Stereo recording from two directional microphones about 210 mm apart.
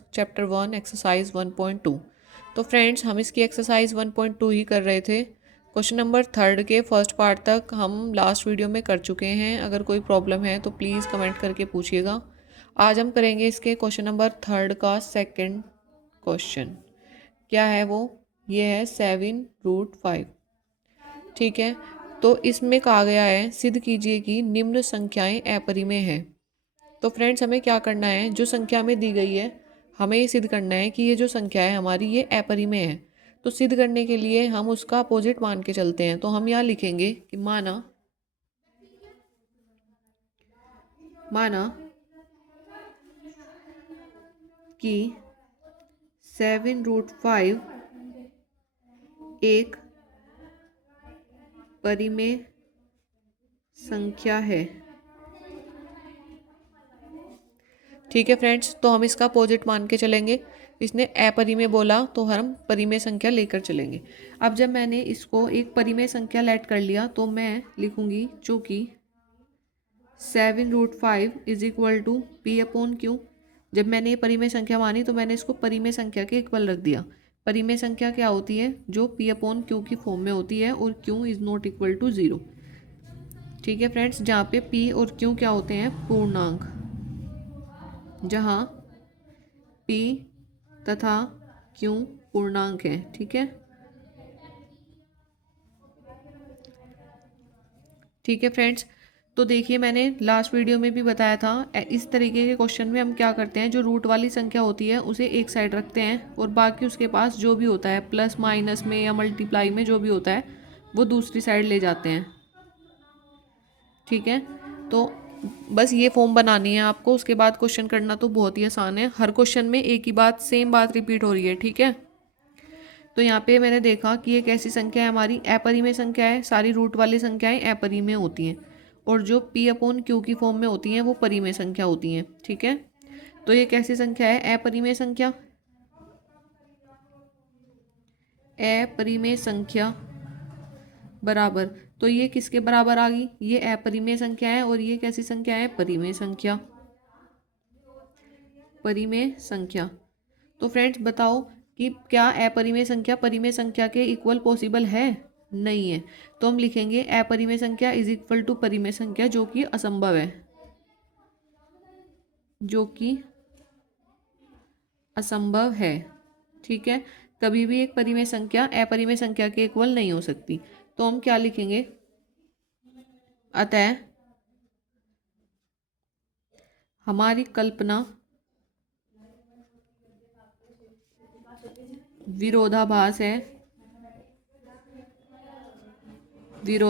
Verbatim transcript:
Chapter one exercise one point two. तो friends हम इसकी एक्सरसाइज वन पॉइंट टू ही कर रहे थे। क्वेश्चन नंबर थर्ड के फर्स्ट पार्ट तक हम लास्ट वीडियो में कर चुके हैं। अगर कोई प्रॉब्लम है तो प्लीज़ कमेंट करके पूछिएगा। आज हम करेंगे इसके क्वेश्चन नंबर थर्ड का सेकंड क्वेश्चन। क्या है वो? ये है सेवन रूट फाइव। ठीक है, तो इसमें कहा गया है सिद्ध कीजिए कि निम्न संख्याएं अपरिमेय हैं। तो फ्रेंड्स हमें क्या करना है, जो संख्या में दी गई है हमें ये सिद्ध करना है कि ये जो संख्या है हमारी ये अपरिमेय है। तो सिद्ध करने के लिए हम उसका अपोजिट मान के चलते हैं। तो हम यहाँ लिखेंगे कि माना माना कि सेवन रूट फाइव एक परिमेय संख्या है। ठीक है फ्रेंड्स, तो हम इसका अपोजिट मान के चलेंगे। इसने अपरिमेय बोला तो हम परिमेय संख्या लेकर चलेंगे। अब जब मैंने इसको एक परिमेय संख्या लेट कर लिया तो मैं लिखूंगी चूँकि seven root five is equal to P upon Q. जब मैंने ये परिमेय संख्या मानी तो मैंने इसको परिमेय संख्या के इक्वल रख दिया। परिमेय संख्या क्या होती है? जो पी अपॉन क्यू की फॉर्म में होती है और Q is not equal to zero. ठीक है फ्रेंड्स, जहाँ पे पी और क्यू क्या होते हैं? पूर्णांक। जहाँ पी तथा क्यू पूर्णांक है। ठीक है ठीक है फ्रेंड्स, तो देखिए मैंने लास्ट वीडियो में भी बताया था इस तरीके के क्वेश्चन में हम क्या करते हैं, जो रूट वाली संख्या होती है उसे एक साइड रखते हैं और बाकी उसके पास जो भी होता है प्लस माइनस में या मल्टीप्लाई में जो भी होता है वो दूसरी साइड ले जाते हैं। ठीक है, तो बस ये फॉर्म बनानी है आपको। उसके बाद क्वेश्चन करना तो बहुत ही आसान है। हर क्वेश्चन में एक ही बात सेम बात रिपीट हो रही है। ठीक है, तो यहाँ पे मैंने देखा कि एक ऐसी संख्या है हमारी अपरिमेय संख्या है। सारी रूट वाली संख्याएं अपरिमेय होती हैं और जो पी अपॉन क्यू की फॉर्म में होती हैं वो परिमेय संख्या होती हैं। ठीक है, तो ये कैसी संख्या है? अपरिमेय संख्या। अपरिमेय संख्या बराबर, तो ये किसके बराबर आ गई? ये अपरिमेय संख्या है और ये कैसी संख्या है? परिमेय संख्या। परिमेय संख्या। तो फ्रेंड्स बताओ कि क्या अपरिमेय संख्या परिमेय संख्या के इक्वल पॉसिबल है? नहीं है। तो हम लिखेंगे अपरिमेय संख्या इज इक्वल टू परिमेय संख्या, जो कि असंभव है। जो कि असंभव है। ठीक है, कभी भी एक परिमेय संख्या अपरिमेय संख्या के इक्वल नहीं हो सकती। तो हम क्या लिखेंगे? अतः हमारी कल्पना विरोधाभास है। विरोध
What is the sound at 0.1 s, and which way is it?
A woman's voice, 30° right (ahead or behind).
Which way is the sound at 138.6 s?
50° right (ahead or behind).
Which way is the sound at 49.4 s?
50° right (ahead or behind).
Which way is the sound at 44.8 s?
50° right (ahead or behind).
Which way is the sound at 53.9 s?
50° right (ahead or behind).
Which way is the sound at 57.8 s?
35° right (ahead or behind).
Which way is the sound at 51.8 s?
50° right (ahead or behind).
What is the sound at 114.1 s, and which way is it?
Speech, 50° right (ahead or behind).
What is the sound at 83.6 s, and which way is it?
Speech, 50° right (ahead or behind).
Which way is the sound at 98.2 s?
45° right (ahead or behind).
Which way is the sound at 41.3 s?
45° right (ahead or behind).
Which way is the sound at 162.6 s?
45° right (ahead or behind).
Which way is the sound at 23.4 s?
30° right (ahead or behind).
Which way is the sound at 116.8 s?
40° right (ahead or behind).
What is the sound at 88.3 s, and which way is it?
Speech, 50° right (ahead or behind).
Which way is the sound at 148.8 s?
50° right (ahead or behind).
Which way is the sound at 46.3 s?
50° right (ahead or behind).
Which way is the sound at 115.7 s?
40° right (ahead or behind).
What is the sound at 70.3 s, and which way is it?
Speech, 50° right (ahead or behind).